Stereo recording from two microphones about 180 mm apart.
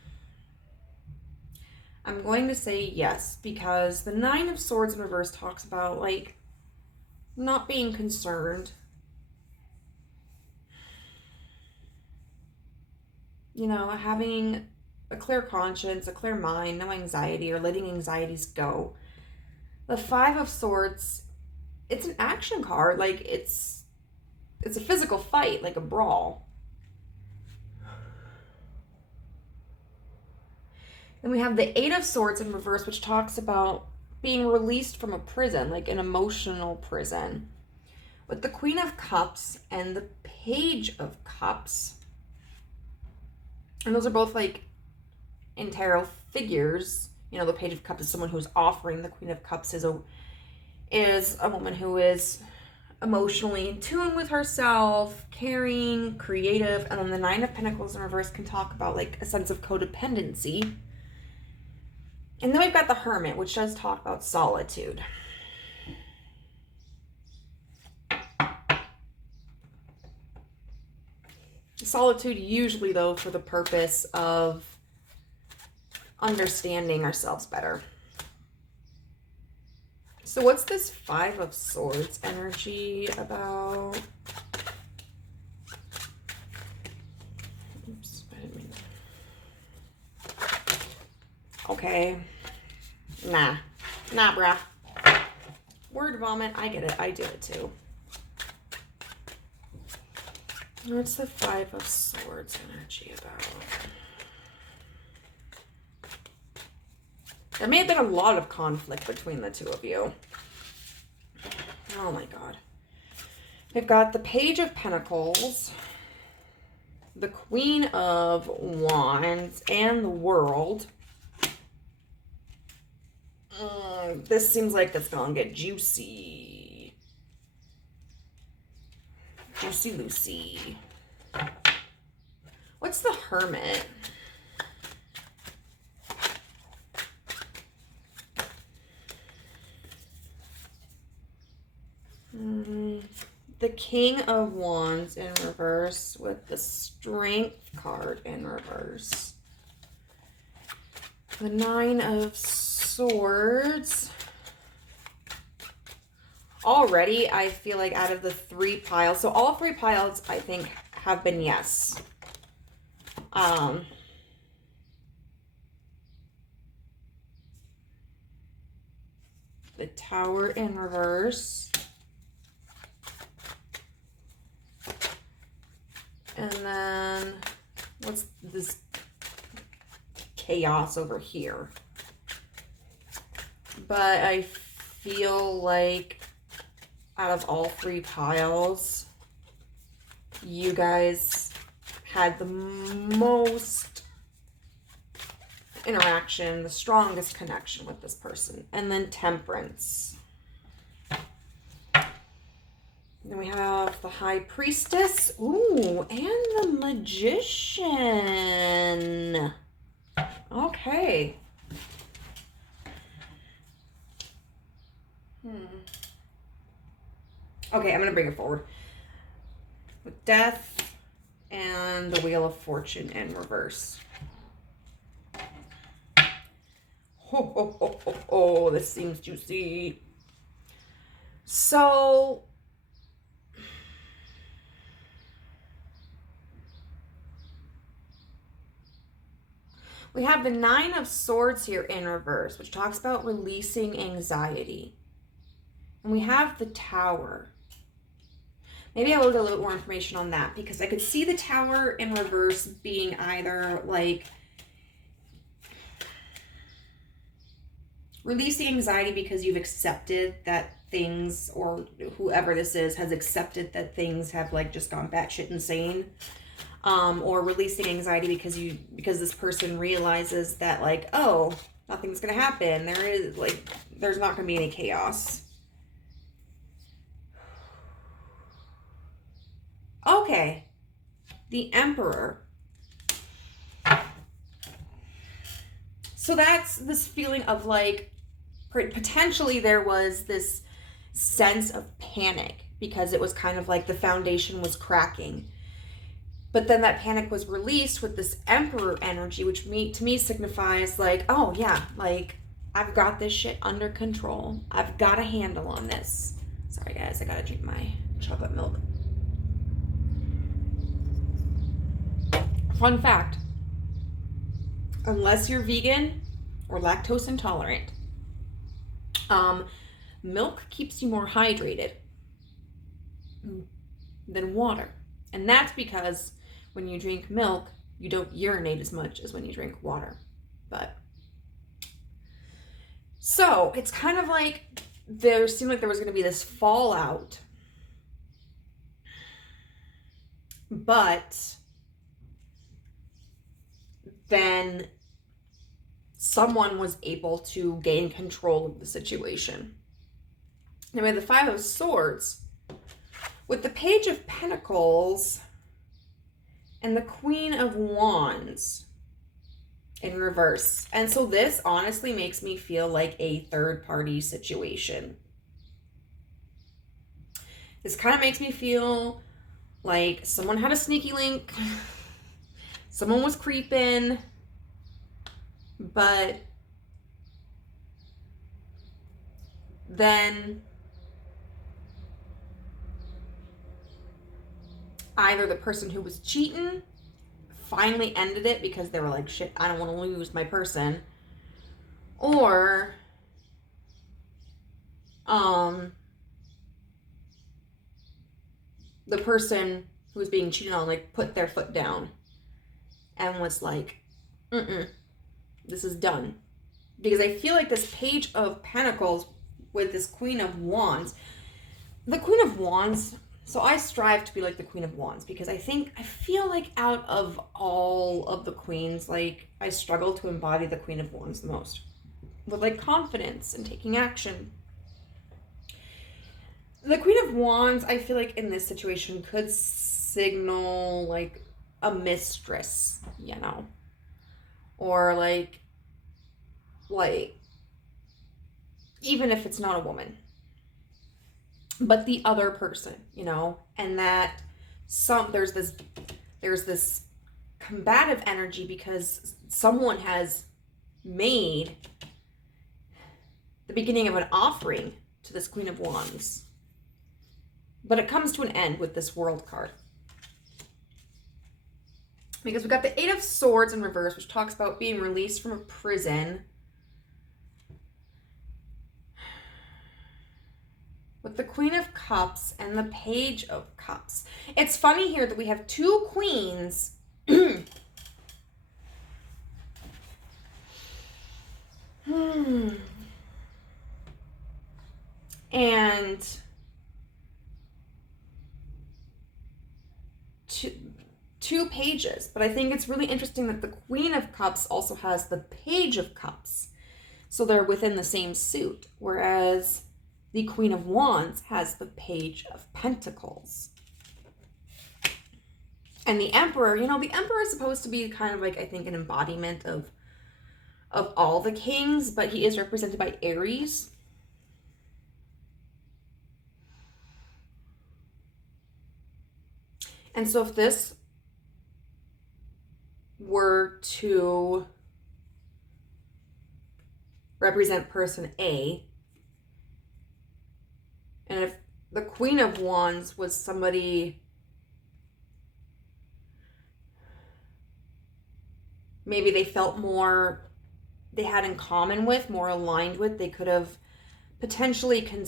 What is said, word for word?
I'm going to say yes, because the Nine of Swords in reverse talks about, like, not being concerned. You know, having a clear conscience, a clear mind, no anxiety, or letting anxieties go. The Five of Swords, it's an action card. Like, it's, it's a physical fight, like a brawl. Then we have the Eight of Swords in reverse, which talks about being released from a prison, like an emotional prison. With the Queen of Cups and the Page of Cups. And those are both, like, in tarot figures. You know, the Page of Cups is someone who's offering. The Queen of Cups is a, is a woman who is emotionally in tune with herself, caring, creative. And then the Nine of Pentacles in reverse can talk about, like, a sense of codependency. And then we've got the Hermit, which does talk about solitude. Solitude usually, though, for the purpose of understanding ourselves better. So what's this Five of Swords energy about? Oops, I didn't mean that. Okay. Nah. Nah, bruh. Word vomit. I get it. I do it too. What's the Five of Swords energy about? There may have been a lot of conflict between the two of you. Oh my God. We've got the Page of Pentacles, the Queen of Wands, and the World. Mm, this seems like it's gonna get juicy. Juicy Lucy. What's the Hermit? Mm, the King of Wands in reverse with the Strength card in reverse. The Nine of Swords. Already, I feel like out of the three piles, so all three piles, I think, have been yes. Um, the Tower in reverse. And then, what's this chaos over here? But I feel like out of all three piles, you guys had the most interaction, the strongest connection with this person. And then Temperance. Then we have the High Priestess. Ooh, and the Magician. Okay. Hmm. Okay, I'm going to bring it forward. With Death and the Wheel of Fortune in reverse. Oh, oh, oh, oh, oh, this seems juicy. So, we have the Nine of Swords here in reverse, which talks about releasing anxiety. And we have the Tower. Maybe I will get a little bit more information on that, because I could see the Tower in reverse being either like releasing anxiety because you've accepted that things, or whoever this is has accepted that things have like just gone batshit insane. Um, or releasing anxiety because you because this person realizes that like, oh, nothing's gonna happen. There is like there's not gonna be any chaos. Okay, the Emperor. So that's this feeling of like, potentially there was this sense of panic because it was kind of like the foundation was cracking. But then that panic was released with this Emperor energy, which me, to me signifies like, oh yeah, like I've got this shit under control. I've got a handle on this. Sorry guys, I gotta drink my chocolate milk. Fun fact, unless you're vegan or lactose intolerant, um, milk keeps you more hydrated than water. And that's because when you drink milk, you don't urinate as much as when you drink water. But so it's kind of like there seemed like there was going to be this fallout, but then someone was able to gain control of the situation. Now we have the Five of Swords with the Page of Pentacles and the Queen of Wands in reverse. And so this honestly makes me feel like a third party situation. This kind of makes me feel like someone had a sneaky link. Someone was creeping. But then either the person who was cheating finally ended it because they were like, shit, I don't want to lose my person. Or, um, the person who was being cheated on, like, put their foot down and was like, mm-mm, this is done. Because I feel like this Page of Pentacles with this Queen of Wands, the Queen of Wands, so I strive to be like the Queen of Wands because I think, I feel like out of all of the queens, like I struggle to embody the Queen of Wands the most. With like confidence and taking action. The Queen of Wands, I feel like in this situation could signal like a mistress, you know. Or like, like, even if it's not a woman. But the other person, you know, and that some, there's this, there's this combative energy because someone has made the beginning of an offering to this Queen of Wands. But it comes to an end with this World card. Because we've got the Eight of Swords in reverse, which talks about being released from a prison. With the Queen of Cups and the Page of Cups. It's funny here that we have two queens hmm. and two, two pages. But I think it's really interesting that the Queen of Cups also has the Page of Cups. So they're within the same suit. Whereas the Queen of Wands has the Page of Pentacles. And the Emperor, you know, the Emperor is supposed to be kind of like, I think, an embodiment of, of all the kings, but he is represented by Aries. And so if this were to represent person A, and if the Queen of Wands was somebody, maybe they felt more, they had in common with, more aligned with, they could have potentially con-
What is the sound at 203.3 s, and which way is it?
Speech, 25° left (ahead or behind).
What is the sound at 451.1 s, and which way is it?
Speech, 30° left (ahead or behind).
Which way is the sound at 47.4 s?
20° left (ahead or behind).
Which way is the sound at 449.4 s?
30° left (ahead or behind).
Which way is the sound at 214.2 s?
35° left (ahead or behind).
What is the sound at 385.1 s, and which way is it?
A woman's voice, 25° left (ahead or behind).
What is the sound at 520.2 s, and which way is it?
A woman's voice, 25° left (ahead or behind).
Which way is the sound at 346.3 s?
25° left (ahead or behind).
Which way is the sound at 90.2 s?
15° left (ahead or behind).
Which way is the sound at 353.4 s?
30° left (ahead or behind).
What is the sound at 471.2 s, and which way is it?
Speech, 25° left (ahead or behind).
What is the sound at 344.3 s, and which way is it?
Speech, 35° left (ahead or behind).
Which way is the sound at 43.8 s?
20° left (ahead or behind).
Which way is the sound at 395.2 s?
25° left (ahead or behind).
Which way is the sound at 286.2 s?
45° left (ahead or behind).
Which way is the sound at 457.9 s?
30° left (ahead or behind).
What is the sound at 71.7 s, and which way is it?
Speech, 25° left (ahead or behind).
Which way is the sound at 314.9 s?
30° left (ahead or behind).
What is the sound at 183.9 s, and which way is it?
Speech, 25° left (ahead or behind).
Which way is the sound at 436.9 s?
25° left (ahead or behind).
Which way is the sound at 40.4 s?
20° left (ahead or behind).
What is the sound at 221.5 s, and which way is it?
Speech, 35° left (ahead or behind).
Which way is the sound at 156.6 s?
25° left (ahead or behind).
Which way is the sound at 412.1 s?
30° left (ahead or behind).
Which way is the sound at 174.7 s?
20° left (ahead or behind).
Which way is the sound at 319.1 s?
30° left (ahead or behind).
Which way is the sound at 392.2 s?
20° left (ahead or behind).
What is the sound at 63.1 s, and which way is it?
A woman's voice, 35° left (ahead or behind).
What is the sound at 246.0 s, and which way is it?
Speech, 25° left (ahead or behind).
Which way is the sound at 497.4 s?
30° left (ahead or behind).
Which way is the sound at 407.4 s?
25° left (ahead or behind).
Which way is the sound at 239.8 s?
20° left (ahead or behind).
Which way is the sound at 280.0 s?
35° left (ahead or behind).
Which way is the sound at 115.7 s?
30° left (ahead or behind).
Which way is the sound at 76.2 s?
25° left (ahead or behind).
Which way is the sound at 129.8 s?
25° left (ahead or behind).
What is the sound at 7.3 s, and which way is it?
A woman's voice, 25° left (ahead or behind).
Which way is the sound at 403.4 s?
25° left (ahead or behind).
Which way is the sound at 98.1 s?
20° left (ahead or behind).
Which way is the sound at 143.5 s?
35° left (ahead or behind).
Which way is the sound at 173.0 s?
20° left (ahead or behind).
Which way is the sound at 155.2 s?
20° left (ahead or behind).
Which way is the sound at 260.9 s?
45° left (ahead or behind).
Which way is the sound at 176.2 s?
20° left (ahead or behind).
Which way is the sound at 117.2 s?
30° left (ahead or behind).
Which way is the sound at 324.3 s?
35° left (ahead or behind).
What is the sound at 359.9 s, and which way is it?
Speech, 35° left (ahead or behind).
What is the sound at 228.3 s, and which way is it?
Speech, 35° left (ahead or behind).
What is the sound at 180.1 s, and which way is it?
Speech, 30° left (ahead or behind).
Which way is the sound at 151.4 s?
25° left (ahead or behind).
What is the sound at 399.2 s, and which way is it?
A woman's voice, 25° left (ahead or behind).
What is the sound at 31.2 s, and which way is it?
A woman's voice, 5° left (ahead or behind).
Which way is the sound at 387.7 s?
25° left (ahead or behind).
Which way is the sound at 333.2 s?
25° left (ahead or behind).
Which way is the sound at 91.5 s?
30° left (ahead or behind).